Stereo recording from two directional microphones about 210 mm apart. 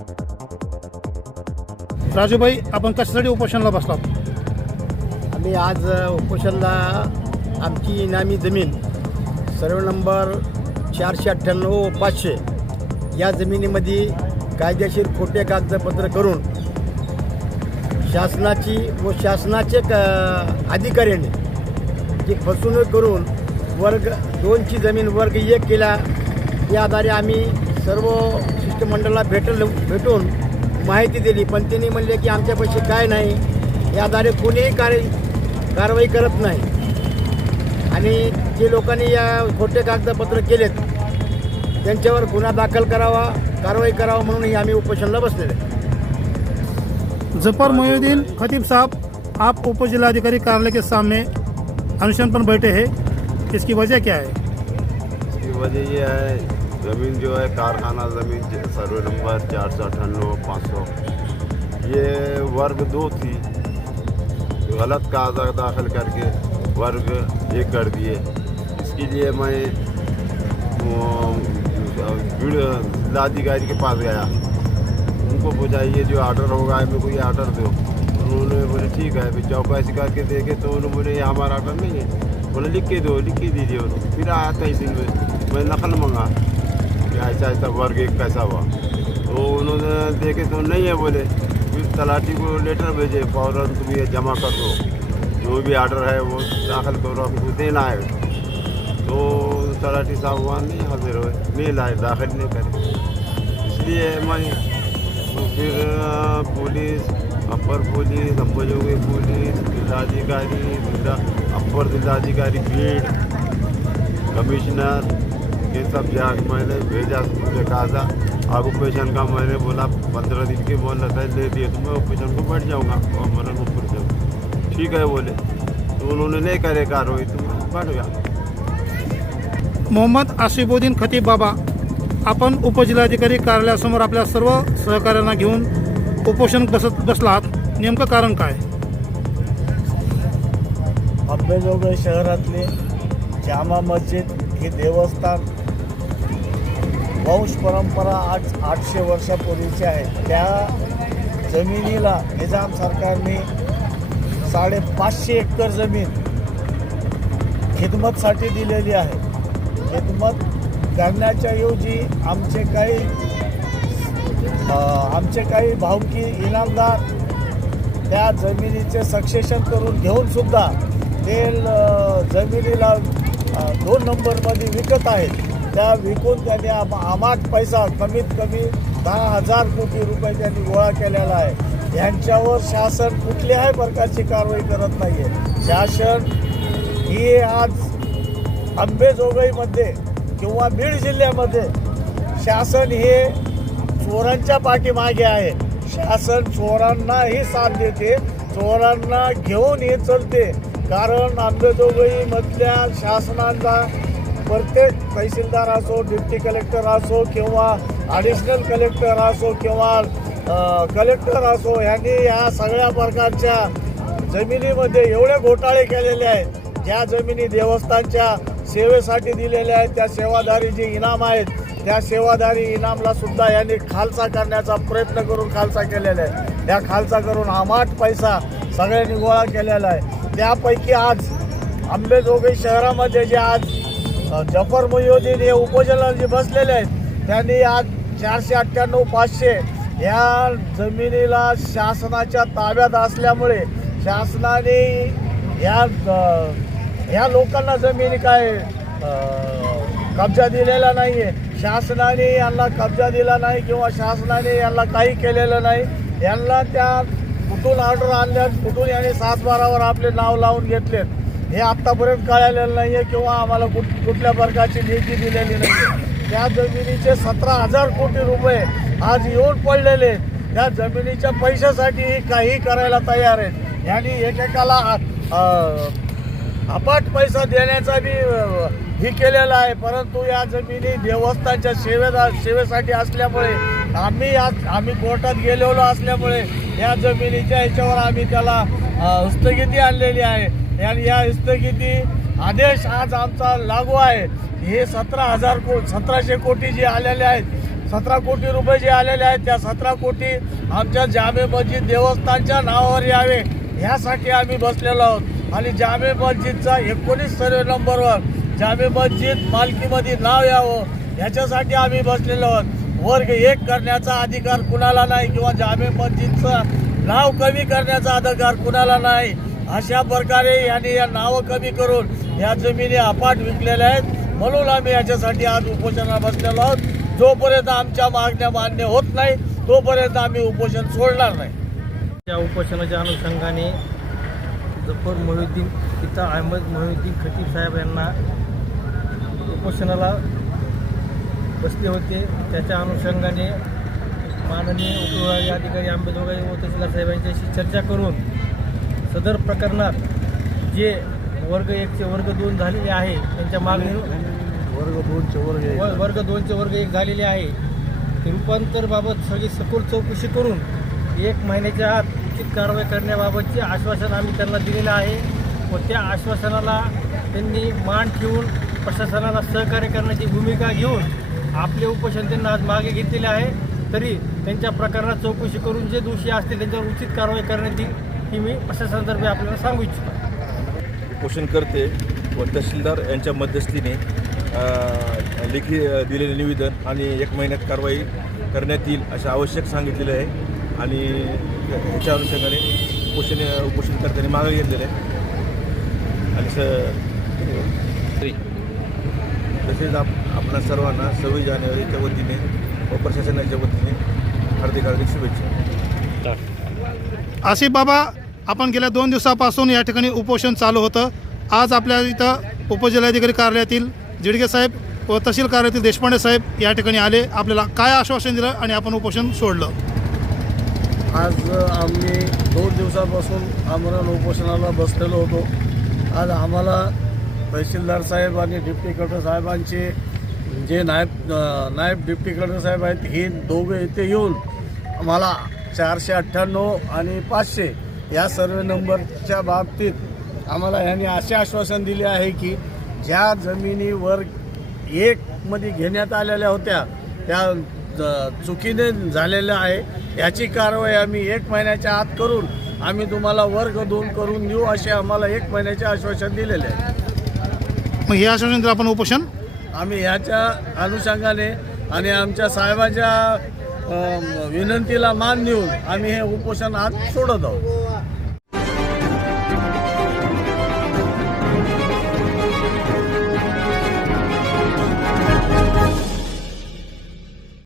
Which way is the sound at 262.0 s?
15° right (ahead or behind).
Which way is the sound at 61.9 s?
5° right (ahead or behind).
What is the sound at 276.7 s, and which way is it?
Speech, 15° right (ahead or behind).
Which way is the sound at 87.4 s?
Centre (ahead or behind).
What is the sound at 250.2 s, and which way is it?
Speech, 15° right (ahead or behind).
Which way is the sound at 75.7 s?
5° right (ahead or behind).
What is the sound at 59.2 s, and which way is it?
Speech, 5° right (ahead or behind).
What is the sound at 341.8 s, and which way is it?
Speech, 10° right (ahead or behind).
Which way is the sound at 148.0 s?
10° right (ahead or behind).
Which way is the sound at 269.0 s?
20° right (ahead or behind).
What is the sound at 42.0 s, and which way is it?
Speech, 5° right (ahead or behind).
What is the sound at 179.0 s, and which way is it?
Speech, 20° right (ahead or behind).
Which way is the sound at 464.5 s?
5° right (ahead or behind).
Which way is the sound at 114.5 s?
Centre (ahead or behind).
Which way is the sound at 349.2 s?
10° right (ahead or behind).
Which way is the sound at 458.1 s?
Centre (ahead or behind).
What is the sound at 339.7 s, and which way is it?
Speech, 10° right (ahead or behind).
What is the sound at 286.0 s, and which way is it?
Speech, 20° right (ahead or behind).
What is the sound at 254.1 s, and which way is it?
Speech, 10° right (ahead or behind).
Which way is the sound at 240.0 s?
Centre (ahead or behind).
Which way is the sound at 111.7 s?
Centre (ahead or behind).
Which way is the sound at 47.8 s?
15° right (ahead or behind).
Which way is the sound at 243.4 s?
15° right (ahead or behind).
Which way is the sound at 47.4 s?
15° right (ahead or behind).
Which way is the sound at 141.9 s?
10° right (ahead or behind).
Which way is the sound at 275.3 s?
20° right (ahead or behind).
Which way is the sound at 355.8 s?
15° right (ahead or behind).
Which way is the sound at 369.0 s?
5° right (ahead or behind).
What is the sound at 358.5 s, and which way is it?
Speech, 20° right (ahead or behind).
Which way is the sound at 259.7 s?
5° right (ahead or behind).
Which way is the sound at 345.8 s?
10° right (ahead or behind).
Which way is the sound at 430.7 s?
5° right (ahead or behind).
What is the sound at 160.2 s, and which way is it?
Speech, 20° right (ahead or behind).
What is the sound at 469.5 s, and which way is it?
Music, centre (ahead or behind).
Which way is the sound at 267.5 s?
10° right (ahead or behind).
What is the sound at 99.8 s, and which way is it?
Speech, centre (ahead or behind).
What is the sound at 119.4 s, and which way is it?
Music, centre (ahead or behind).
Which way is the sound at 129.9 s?
5° right (ahead or behind).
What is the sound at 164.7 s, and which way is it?
Speech, 20° right (ahead or behind).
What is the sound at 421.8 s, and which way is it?
Speech, 20° left (ahead or behind).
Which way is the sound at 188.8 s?
15° right (ahead or behind).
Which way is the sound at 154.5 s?
15° right (ahead or behind).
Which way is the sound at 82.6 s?
Centre (ahead or behind).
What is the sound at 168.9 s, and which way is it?
Speech, 15° right (ahead or behind).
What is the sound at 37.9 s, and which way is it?
Speech, centre (ahead or behind).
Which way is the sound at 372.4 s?
5° right (ahead or behind).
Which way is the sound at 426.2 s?
5° right (ahead or behind).